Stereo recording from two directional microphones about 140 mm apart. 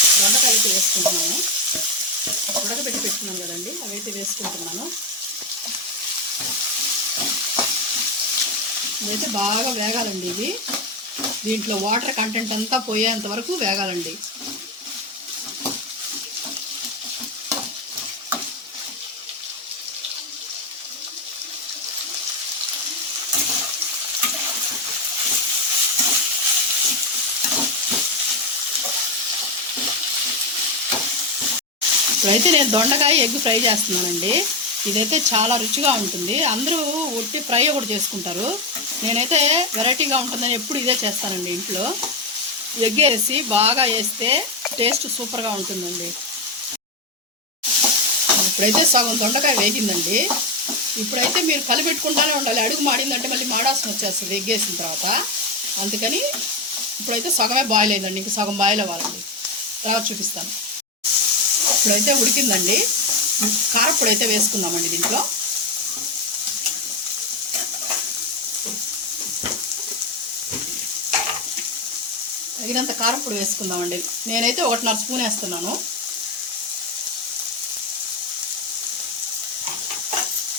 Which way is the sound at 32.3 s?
40° right (ahead or behind).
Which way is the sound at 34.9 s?
50° right (ahead or behind).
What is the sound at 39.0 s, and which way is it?
Speech, 45° right (ahead or behind).